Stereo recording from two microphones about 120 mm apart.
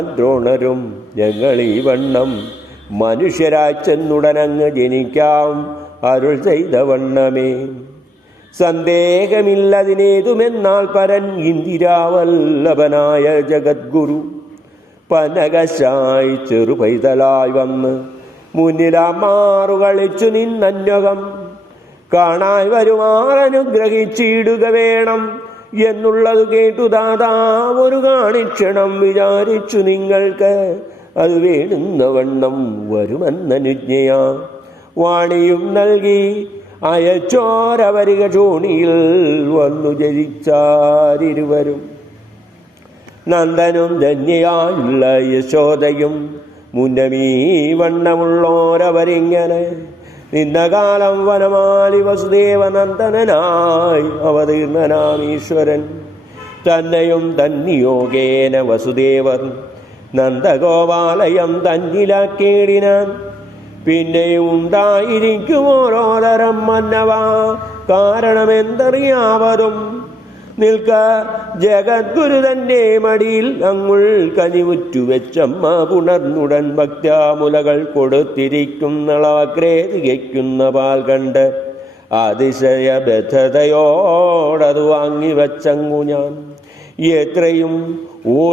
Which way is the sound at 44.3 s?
30° right (ahead or behind).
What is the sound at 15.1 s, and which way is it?
Mantra, 25° right (ahead or behind).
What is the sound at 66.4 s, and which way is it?
Mantra, 25° right (ahead or behind).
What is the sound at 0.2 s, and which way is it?
Mantra, 25° right (ahead or behind).